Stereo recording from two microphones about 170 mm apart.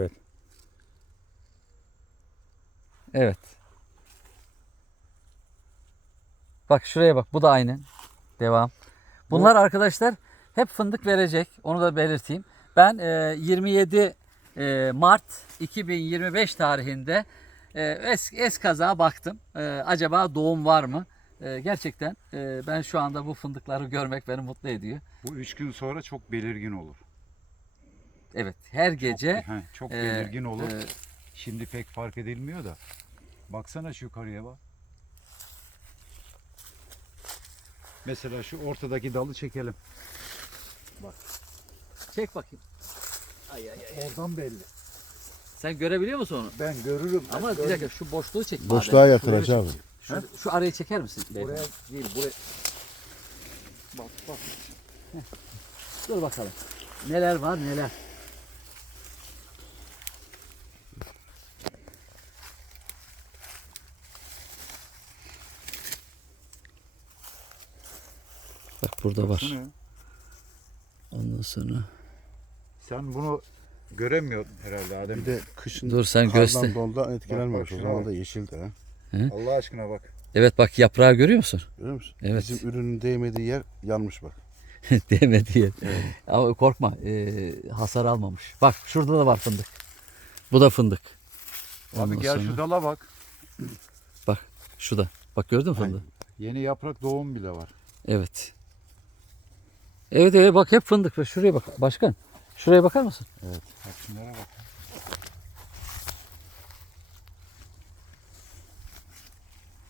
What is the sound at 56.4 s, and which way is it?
Speech, 25° left (ahead or behind).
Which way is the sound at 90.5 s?
50° right (ahead or behind).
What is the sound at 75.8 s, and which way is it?
Speech, 60° right (ahead or behind).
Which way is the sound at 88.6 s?
50° right (ahead or behind).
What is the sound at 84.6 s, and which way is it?
Speech, 50° right (ahead or behind).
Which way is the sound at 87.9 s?
40° right (ahead or behind).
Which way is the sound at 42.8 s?
15° left (ahead or behind).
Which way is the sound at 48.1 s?
20° left (ahead or behind).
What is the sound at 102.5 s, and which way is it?
Speech, 35° left (ahead or behind).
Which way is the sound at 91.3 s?
10° left (ahead or behind).